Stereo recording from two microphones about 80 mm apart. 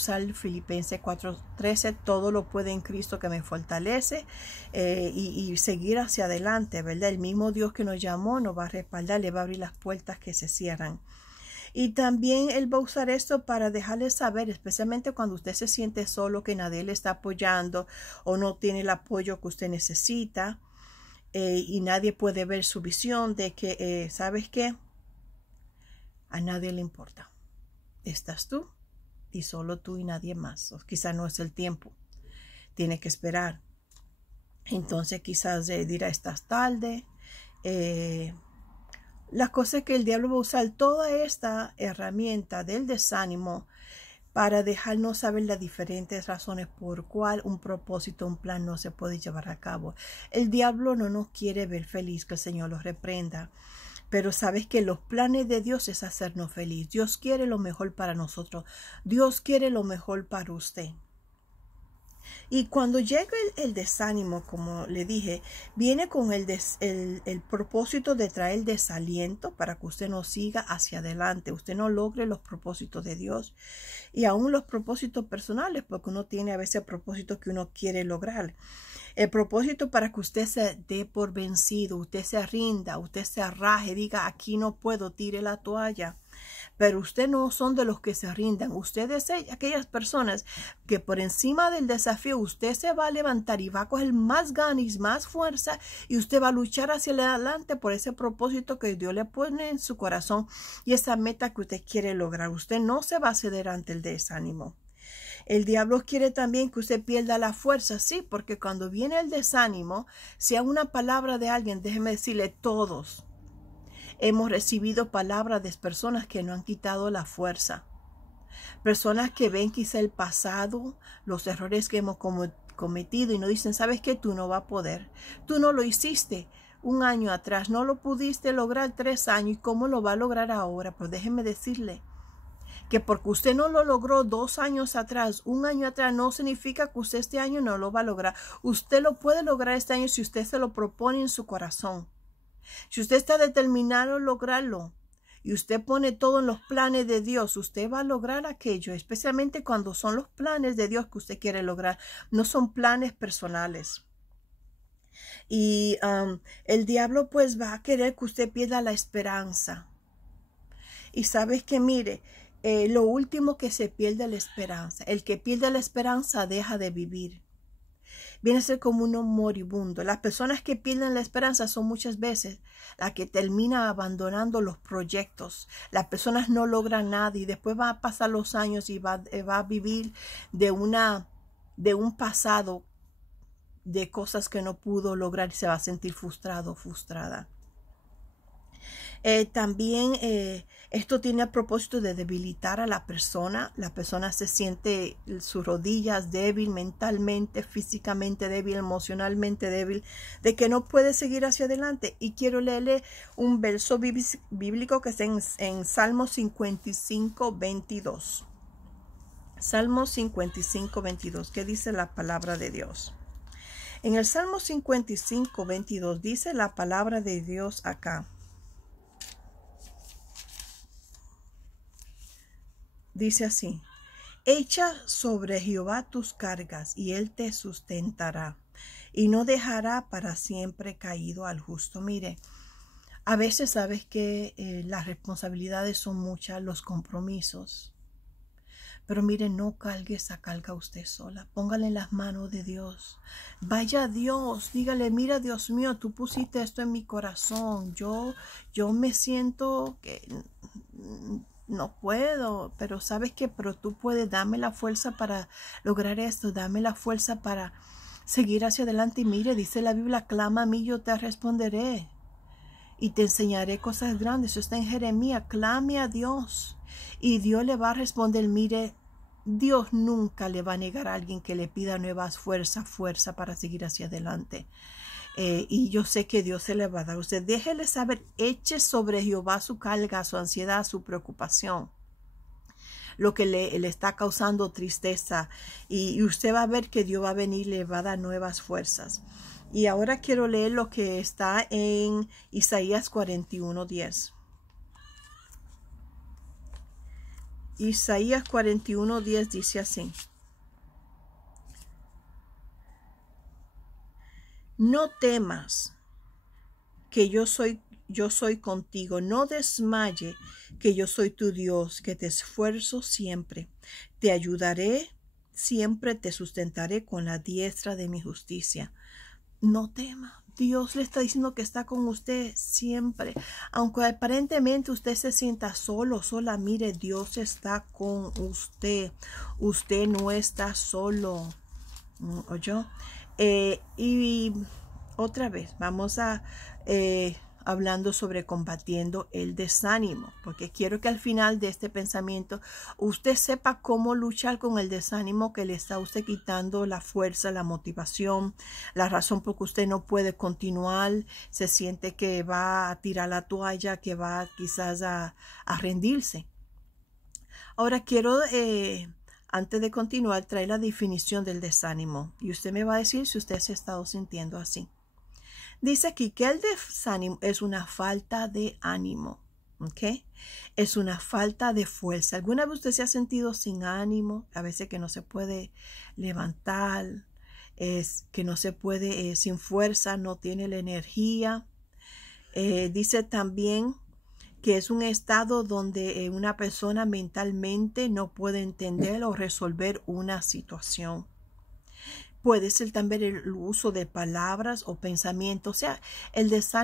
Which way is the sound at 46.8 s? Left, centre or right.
Left.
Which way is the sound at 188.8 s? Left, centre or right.
Left.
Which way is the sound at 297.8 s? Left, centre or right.
Centre.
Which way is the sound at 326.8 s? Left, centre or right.
Left.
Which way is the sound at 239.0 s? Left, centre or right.
Left.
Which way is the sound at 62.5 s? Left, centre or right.
Left.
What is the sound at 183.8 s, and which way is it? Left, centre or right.
Speech, left.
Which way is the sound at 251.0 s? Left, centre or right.
Left.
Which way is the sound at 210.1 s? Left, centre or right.
Left.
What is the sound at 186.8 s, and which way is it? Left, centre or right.
A woman's voice, left.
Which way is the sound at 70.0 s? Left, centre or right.
Left.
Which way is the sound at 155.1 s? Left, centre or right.
Left.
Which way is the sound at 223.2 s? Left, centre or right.
Left.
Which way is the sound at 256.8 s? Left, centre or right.
Left.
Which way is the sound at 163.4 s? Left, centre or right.
Left.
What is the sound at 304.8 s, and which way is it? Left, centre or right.
Speech, centre.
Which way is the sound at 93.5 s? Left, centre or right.
Left.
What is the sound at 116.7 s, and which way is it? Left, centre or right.
Speech, left.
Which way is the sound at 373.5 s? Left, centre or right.
Left.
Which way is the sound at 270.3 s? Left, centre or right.
Left.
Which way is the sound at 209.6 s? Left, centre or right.
Left.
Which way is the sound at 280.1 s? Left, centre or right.
Left.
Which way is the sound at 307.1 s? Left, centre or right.
Centre.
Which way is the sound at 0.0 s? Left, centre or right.
Left.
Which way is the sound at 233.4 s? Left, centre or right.
Left.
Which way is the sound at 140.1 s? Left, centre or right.
Left.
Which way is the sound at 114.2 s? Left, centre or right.
Left.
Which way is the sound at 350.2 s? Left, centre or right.
Left.